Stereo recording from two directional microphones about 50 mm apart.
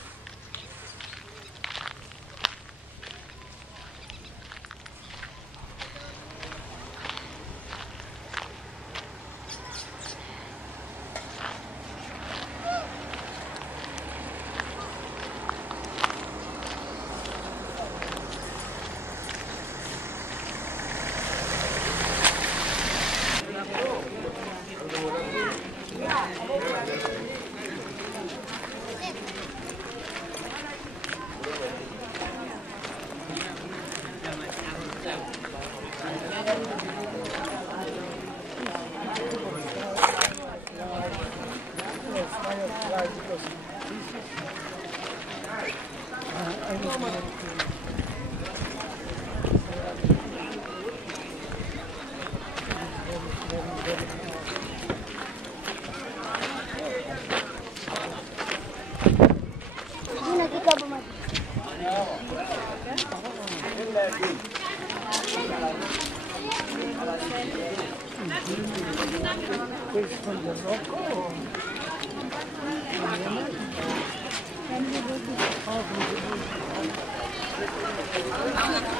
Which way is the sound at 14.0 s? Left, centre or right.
Right.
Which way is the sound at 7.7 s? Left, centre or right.
Centre.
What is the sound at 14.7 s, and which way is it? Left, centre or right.
Run, right.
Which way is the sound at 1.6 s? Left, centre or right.
Centre.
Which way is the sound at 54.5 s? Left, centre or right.
Right.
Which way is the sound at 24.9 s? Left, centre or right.
Right.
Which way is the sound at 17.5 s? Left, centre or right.
Right.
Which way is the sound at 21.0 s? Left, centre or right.
Right.